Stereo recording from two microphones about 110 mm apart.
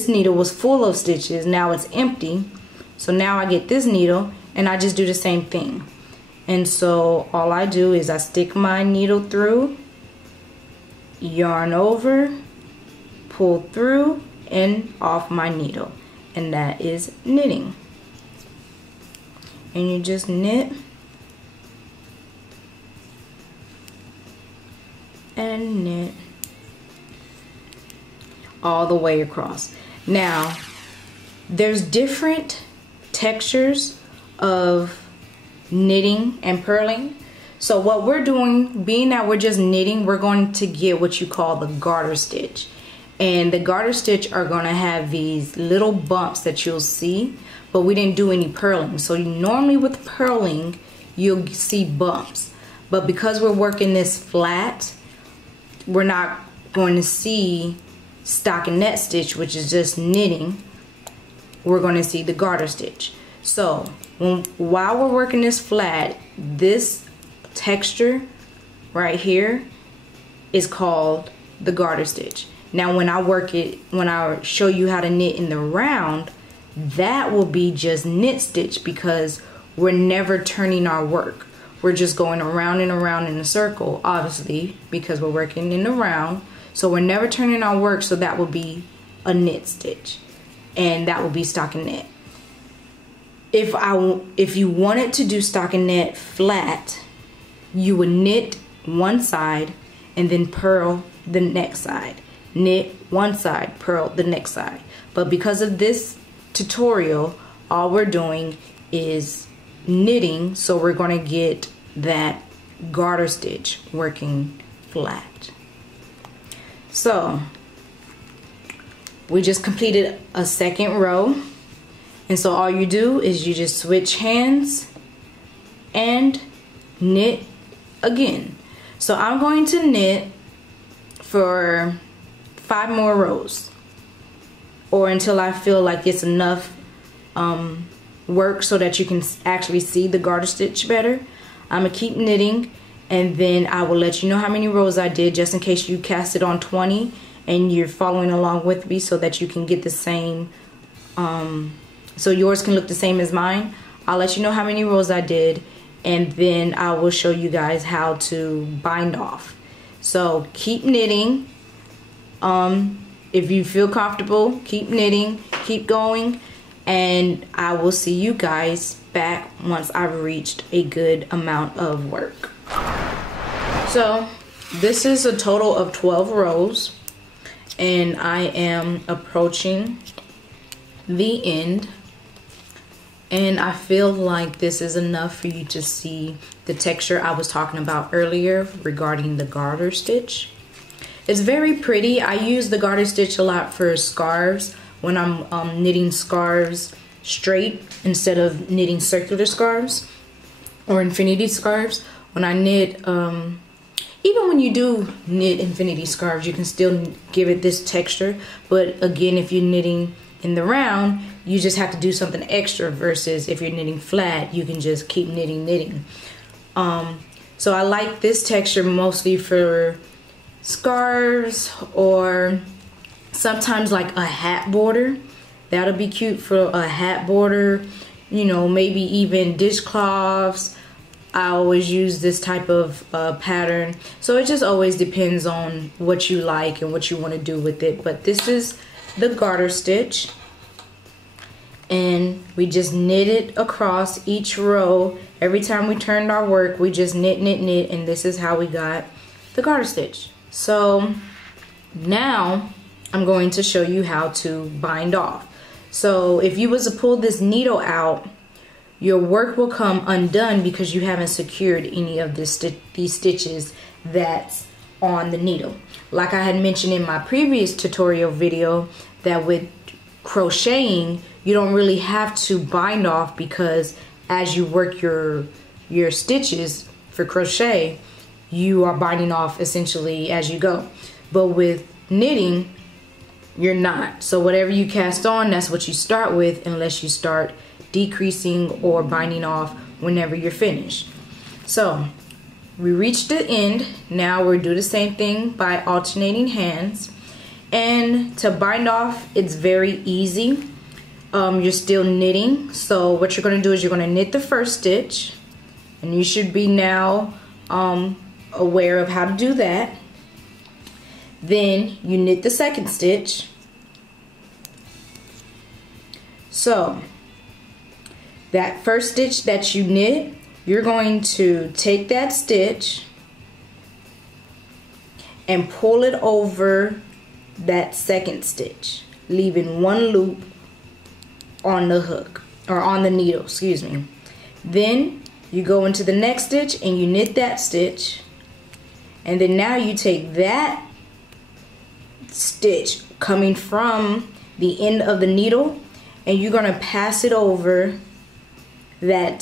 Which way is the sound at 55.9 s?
10° left (ahead or behind).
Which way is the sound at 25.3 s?
5° left (ahead or behind).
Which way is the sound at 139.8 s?
5° left (ahead or behind).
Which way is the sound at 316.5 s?
5° left (ahead or behind).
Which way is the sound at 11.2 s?
5° left (ahead or behind).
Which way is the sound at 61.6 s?
5° left (ahead or behind).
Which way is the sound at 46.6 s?
5° left (ahead or behind).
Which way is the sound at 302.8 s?
5° left (ahead or behind).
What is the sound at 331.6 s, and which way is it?
Speech, 5° left (ahead or behind).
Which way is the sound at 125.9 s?
5° left (ahead or behind).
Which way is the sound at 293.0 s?
Centre (ahead or behind).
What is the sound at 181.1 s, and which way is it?
A woman's voice, centre (ahead or behind).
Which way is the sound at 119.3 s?
Centre (ahead or behind).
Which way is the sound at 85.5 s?
5° left (ahead or behind).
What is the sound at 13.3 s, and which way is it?
Speech, 10° left (ahead or behind).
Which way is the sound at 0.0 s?
5° left (ahead or behind).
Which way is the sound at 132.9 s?
5° left (ahead or behind).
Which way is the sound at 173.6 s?
Centre (ahead or behind).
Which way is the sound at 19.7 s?
5° left (ahead or behind).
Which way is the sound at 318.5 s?
5° left (ahead or behind).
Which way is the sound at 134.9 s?
5° left (ahead or behind).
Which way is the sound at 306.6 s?
Centre (ahead or behind).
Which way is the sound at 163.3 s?
5° left (ahead or behind).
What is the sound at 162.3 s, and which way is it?
Speech, 5° left (ahead or behind).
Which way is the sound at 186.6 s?
5° left (ahead or behind).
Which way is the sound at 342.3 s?
Centre (ahead or behind).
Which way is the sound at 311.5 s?
Centre (ahead or behind).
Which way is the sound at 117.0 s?
5° left (ahead or behind).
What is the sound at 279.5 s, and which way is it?
Speech, centre (ahead or behind).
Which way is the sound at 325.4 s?
Centre (ahead or behind).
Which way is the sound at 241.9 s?
Centre (ahead or behind).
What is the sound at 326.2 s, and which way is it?
Speech, centre (ahead or behind).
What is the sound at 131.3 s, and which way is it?
Speech, 5° left (ahead or behind).